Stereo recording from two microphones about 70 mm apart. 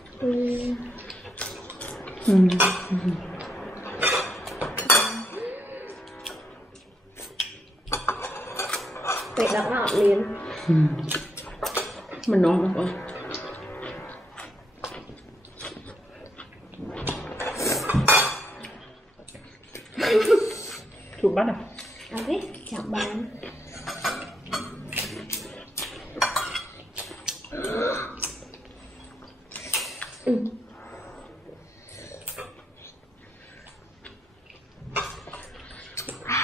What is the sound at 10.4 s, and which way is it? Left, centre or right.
Speech, centre.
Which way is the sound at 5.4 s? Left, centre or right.
Right.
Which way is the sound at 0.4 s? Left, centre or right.
Right.